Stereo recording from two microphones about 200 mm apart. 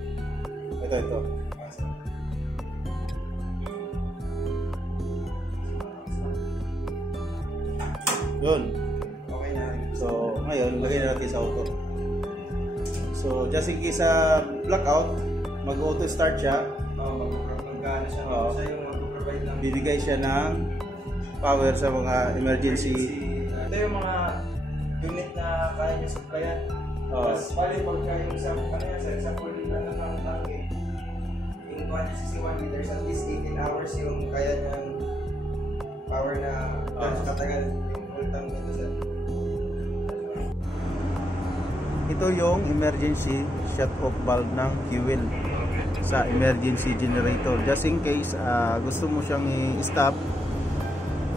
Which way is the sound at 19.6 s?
15° right (ahead or behind).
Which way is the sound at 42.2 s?
10° left (ahead or behind).